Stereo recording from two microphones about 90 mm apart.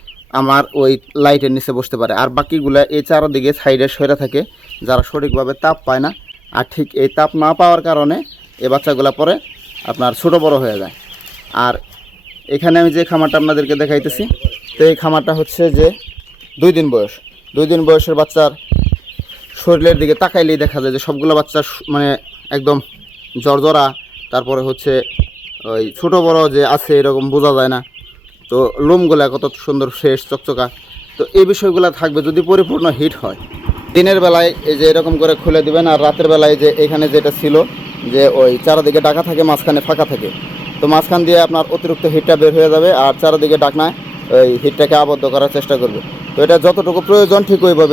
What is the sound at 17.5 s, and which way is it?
Speech, 25° left (ahead or behind).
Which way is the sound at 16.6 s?
5° left (ahead or behind).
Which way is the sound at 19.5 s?
25° left (ahead or behind).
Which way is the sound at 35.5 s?
10° right (ahead or behind).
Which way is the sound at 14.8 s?
35° left (ahead or behind).